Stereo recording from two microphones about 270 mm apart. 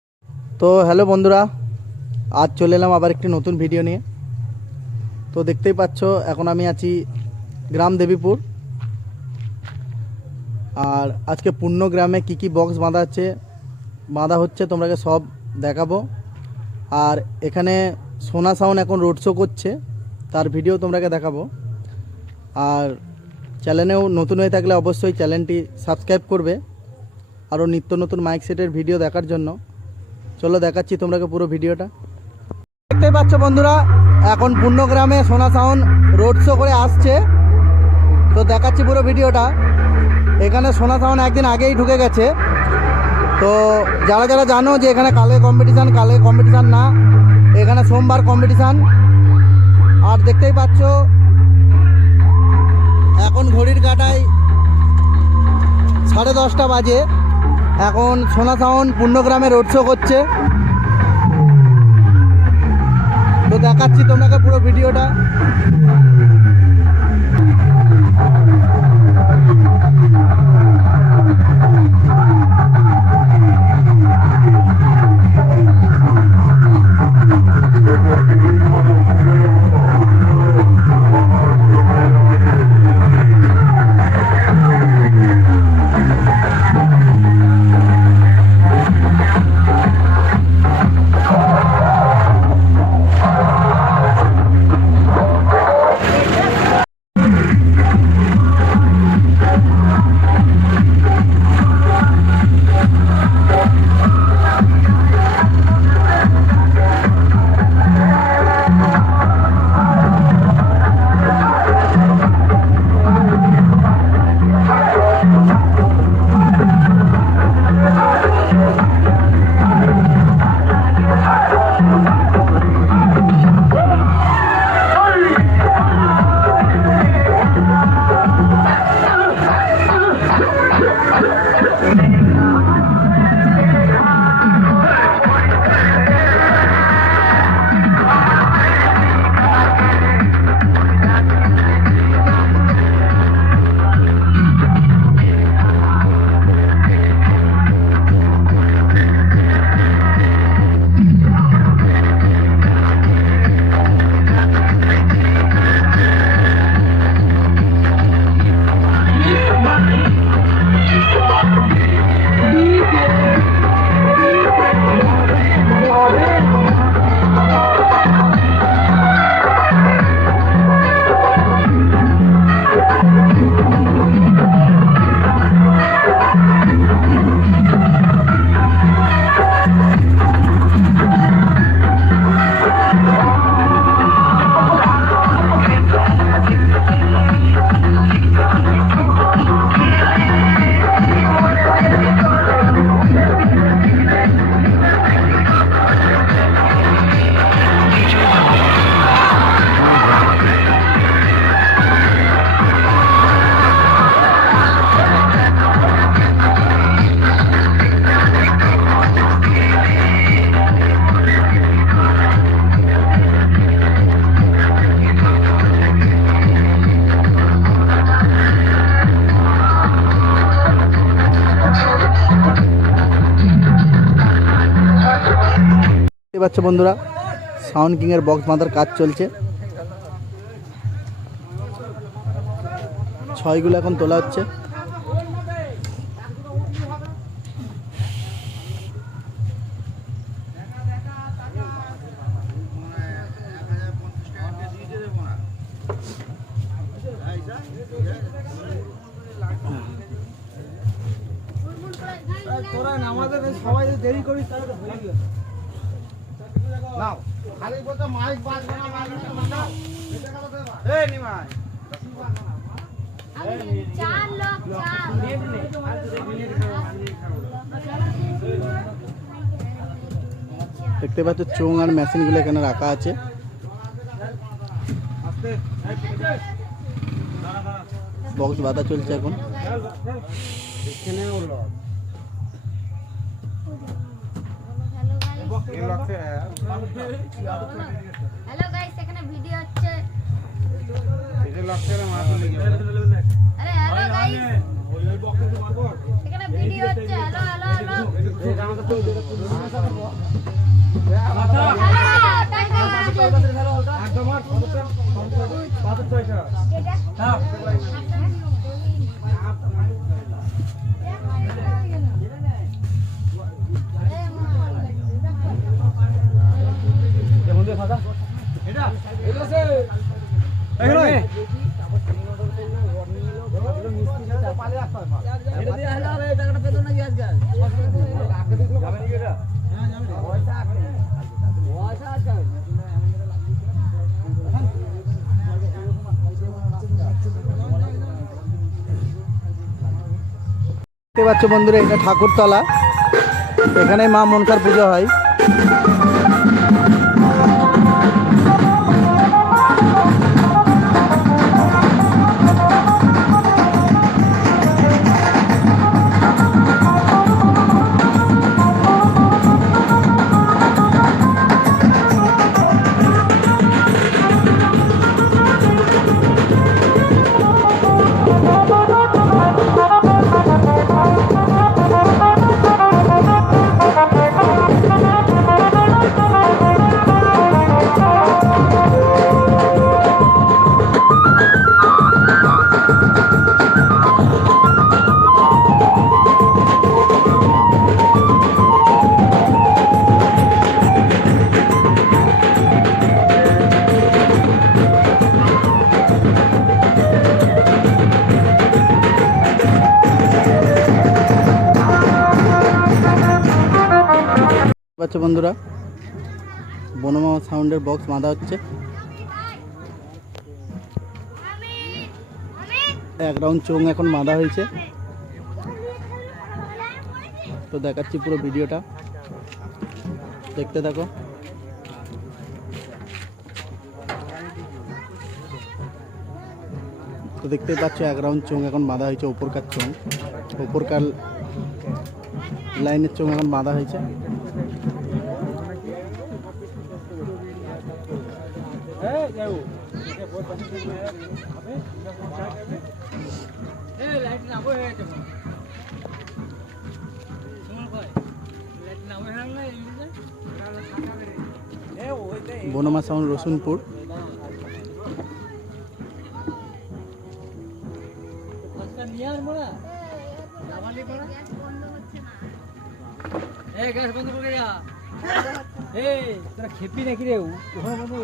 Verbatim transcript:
তো হ্যালো বন্ধুরা, আজ চলে এলাম আবার একটি নতুন ভিডিও নিয়ে। তো দেখতেই পাচ্ছ এখন আমি আছি গ্রাম দেবীপুর, আর আজকে পূর্ণ গ্রামে কি কি বক্স বাঁধা আছে বাঁধা হচ্ছে তোমরাকে সব দেখাবো। আর এখানে সোনা সাউন্ড এখন রোড শো করছে, তার ভিডিও তোমরাকে দেখাবো। আর চ্যানেলেও নতুন হয়ে থাকলে অবশ্যই চ্যানেলটি সাবস্ক্রাইব করবে আরও নিত্য নতুন মাইক সেটের ভিডিও দেখার জন্য। চলো দেখাচ্ছি তোমরাকে পুরো ভিডিওটা। দেখতে পাচ্ছ বন্ধুরা, এখন পূর্ণগ্রামে সোনা সাউন্ড রোড শো করে আসছে, তো দেখাচ্ছি পুরো ভিডিওটা। এখানে সোনা সাউন্ড একদিন আগেই ঢুকে গেছে। তো যারা যারা জানো যে এখানে কালে কম্পিটিশান, কালে কম্পিটিশান না, এখানে সোমবার কম্পিটিশান। আর দেখতেই পাচ্ছ এখন ঘড়ির কাঁটায় সাড়ে দশটা বাজে। এখন সোনা সাউন্ড পূর্ণগ্রামে রোড শো করছে, তো দেখাচ্ছি তোমাকে পুরো ভিডিওটা। পাচ্ছ বন্ধুরা, সাউন্ড কিং এর বক্স বাঁধার কাজ চলছে। ছয়গুলো এখন তোলা হচ্ছে। তোরা আমাদের সবাই দেরি করিস তাহলে তো হয়ে গেল নাও খালি বলতে মাইক বাজবে না মাইক না এটা কথা দেবা এই নিমাই আমি চার লোক চার মিনিট নে আর দু মিনিট দেখতে পাচ্ছ চোং আর মেশিনগুলো এখানে রাখা আছে বক্স বাঁধা চলছে এখন এখানে হলো হ্যালো গাইস এখানে ভিডিও হচ্ছে এই যে লক করে মারতে লাগে আরে হ্যালো গাইস ওই ওই বক্সে মারবো এখানে ভিডিও হচ্ছে হ্যালো হ্যালো হ্যালো এটা আমাদের তো এটা পুরো ভাষা করব আচ্ছা একদম আর কতটা কত ছয়টা এটা হ্যাঁ এটা এটা আছে এখানে মিস্ত্রি পালে আসতে হয় এটা দিয়ে হলো আরে টাকাটা পেতো না গ্যাস গ্যাস আগে দিলো যাবে নাকি এটা হ্যাঁ যাবে পয়সা আছে পয়সা আছে দেখতে পাচ্ছ বন্ধুরা এটা ঠাকুরতলা এখানে মা মনসার পুজো হয় বন্ধুরা বনমামা সাউন্ডের বক্স বাঁধা হচ্ছে এক রাউন্ড চোং এখন বাঁধা হয়েছে তো দেখাচ্ছি পুরো ভিডিওটা দেখতে থাকো তো দেখতেই পাচ্ছ এক রাউন্ড চোং এখন বাঁধা হয়েছে উপরকার চোং উপরকার লাইনের চোং এখন বাঁধা হয়েছে বনমা সাউন্ড রসুনপুর খেপি নাকি রে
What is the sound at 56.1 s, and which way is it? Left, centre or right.
Speech, centre.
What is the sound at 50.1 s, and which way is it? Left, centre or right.
Speech, centre.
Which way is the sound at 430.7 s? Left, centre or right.
Centre.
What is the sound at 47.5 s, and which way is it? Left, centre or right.
Speech, centre.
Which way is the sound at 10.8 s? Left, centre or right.
Centre.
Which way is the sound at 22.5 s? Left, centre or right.
Centre.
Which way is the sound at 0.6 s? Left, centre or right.
Centre.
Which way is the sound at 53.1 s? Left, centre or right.
Right.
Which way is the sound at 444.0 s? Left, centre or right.
Right.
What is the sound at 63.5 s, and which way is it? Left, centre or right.
Speech, centre.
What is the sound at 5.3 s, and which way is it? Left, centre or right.
Speech, centre.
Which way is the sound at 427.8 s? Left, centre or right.
Centre.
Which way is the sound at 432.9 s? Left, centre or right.
Centre.